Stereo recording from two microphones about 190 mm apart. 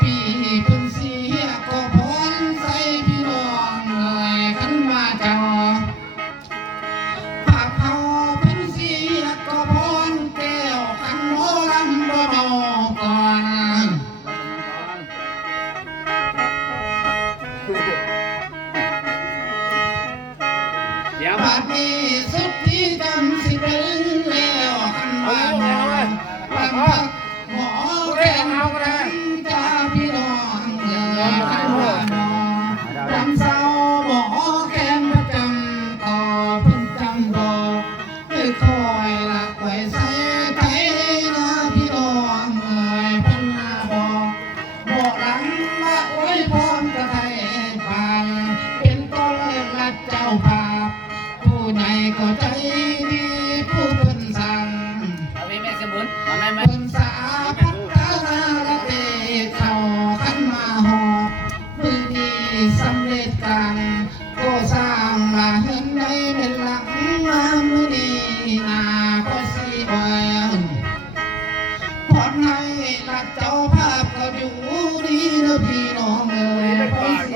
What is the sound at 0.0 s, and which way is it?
Music, 65° left (ahead or behind).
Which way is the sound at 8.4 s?
65° left (ahead or behind).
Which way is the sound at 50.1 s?
55° left (ahead or behind).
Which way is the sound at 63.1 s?
60° left (ahead or behind).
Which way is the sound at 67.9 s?
70° left (ahead or behind).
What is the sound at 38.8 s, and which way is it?
Music, 65° left (ahead or behind).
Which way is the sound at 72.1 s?
70° left (ahead or behind).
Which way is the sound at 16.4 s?
Centre (ahead or behind).